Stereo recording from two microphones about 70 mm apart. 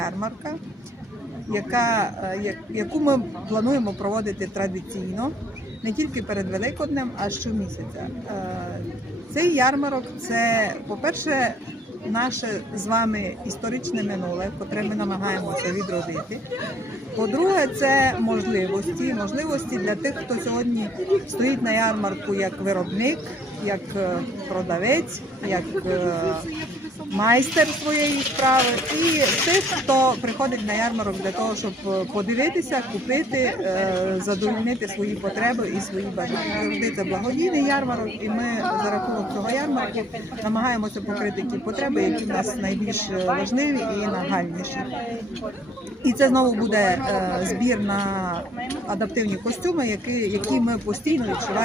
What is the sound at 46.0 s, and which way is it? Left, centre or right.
Speech, right.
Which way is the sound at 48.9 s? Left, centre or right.
Right.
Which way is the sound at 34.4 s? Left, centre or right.
Right.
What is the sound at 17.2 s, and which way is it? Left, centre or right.
Speech, right.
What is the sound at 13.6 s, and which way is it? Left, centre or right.
Speech, right.